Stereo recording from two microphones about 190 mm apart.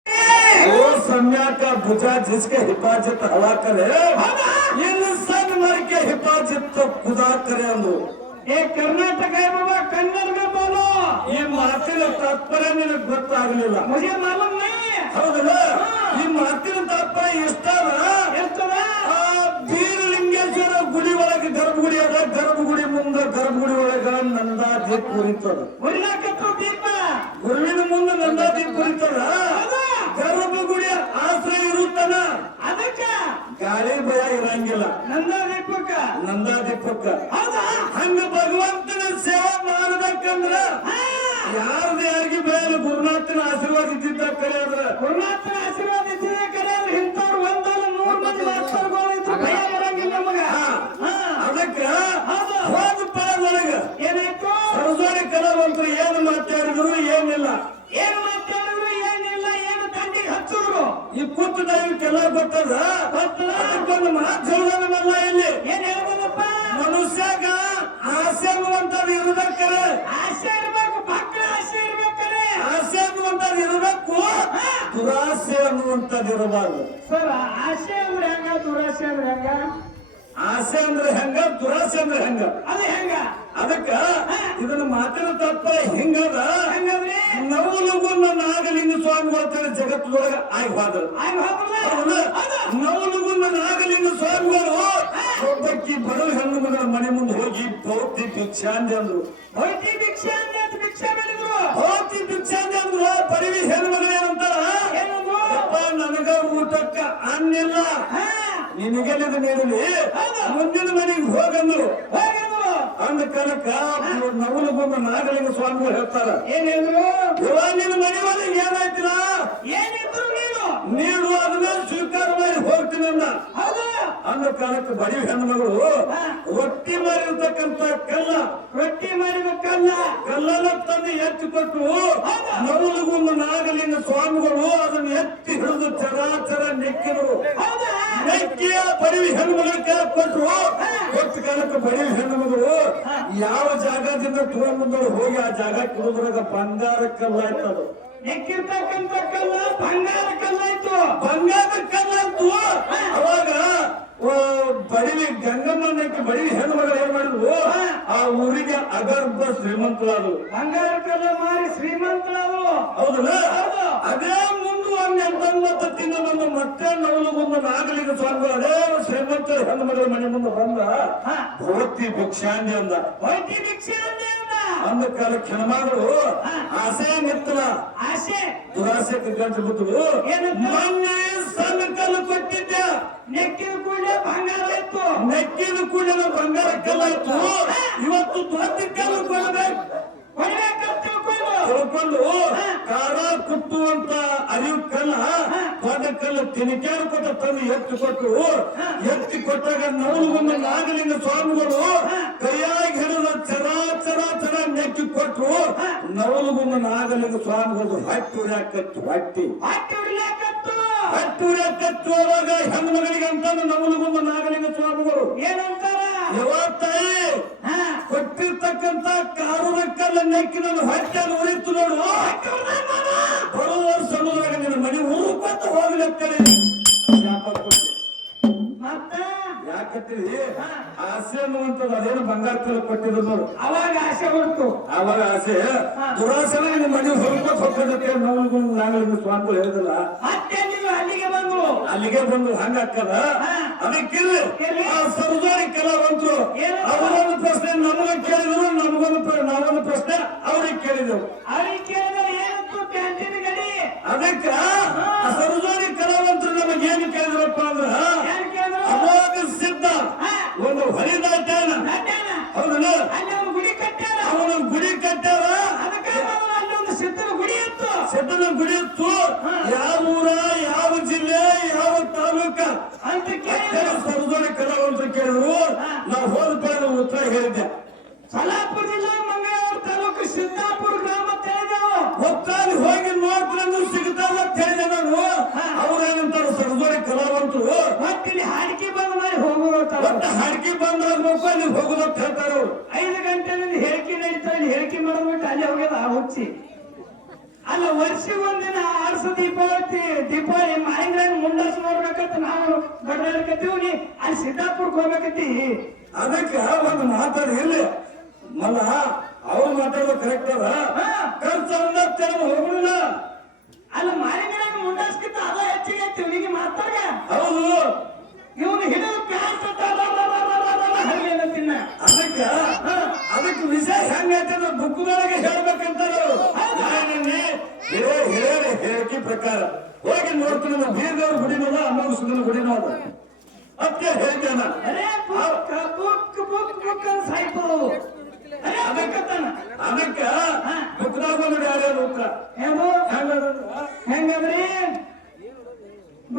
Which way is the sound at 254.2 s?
25° right (ahead or behind).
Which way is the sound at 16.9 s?
25° right (ahead or behind).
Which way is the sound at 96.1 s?
25° right (ahead or behind).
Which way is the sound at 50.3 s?
25° right (ahead or behind).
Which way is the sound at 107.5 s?
25° right (ahead or behind).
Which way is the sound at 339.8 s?
25° right (ahead or behind).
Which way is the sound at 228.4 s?
5° left (ahead or behind).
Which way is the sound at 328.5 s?
25° right (ahead or behind).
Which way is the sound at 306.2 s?
25° right (ahead or behind).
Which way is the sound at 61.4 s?
25° right (ahead or behind).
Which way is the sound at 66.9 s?
25° right (ahead or behind).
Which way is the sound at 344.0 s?
25° right (ahead or behind).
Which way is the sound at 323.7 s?
25° right (ahead or behind).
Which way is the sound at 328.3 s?
45° right (ahead or behind).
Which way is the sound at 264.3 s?
25° right (ahead or behind).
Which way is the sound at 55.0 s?
25° right (ahead or behind).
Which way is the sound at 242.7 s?
25° right (ahead or behind).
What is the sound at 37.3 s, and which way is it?
Speech, 25° right (ahead or behind).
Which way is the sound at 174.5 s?
25° right (ahead or behind).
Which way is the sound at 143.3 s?
25° right (ahead or behind).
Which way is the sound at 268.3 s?
25° right (ahead or behind).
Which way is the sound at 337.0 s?
25° right (ahead or behind).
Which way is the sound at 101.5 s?
25° right (ahead or behind).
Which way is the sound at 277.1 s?
25° right (ahead or behind).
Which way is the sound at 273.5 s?
25° right (ahead or behind).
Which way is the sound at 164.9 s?
25° right (ahead or behind).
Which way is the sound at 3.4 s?
25° right (ahead or behind).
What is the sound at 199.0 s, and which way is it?
A man's voice, 25° right (ahead or behind).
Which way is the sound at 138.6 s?
25° right (ahead or behind).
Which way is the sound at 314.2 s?
25° right (ahead or behind).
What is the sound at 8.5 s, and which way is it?
Speech, 25° right (ahead or behind).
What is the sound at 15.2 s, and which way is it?
Speech, 25° right (ahead or behind).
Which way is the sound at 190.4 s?
25° right (ahead or behind).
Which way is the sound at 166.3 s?
25° right (ahead or behind).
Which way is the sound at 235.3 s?
25° right (ahead or behind).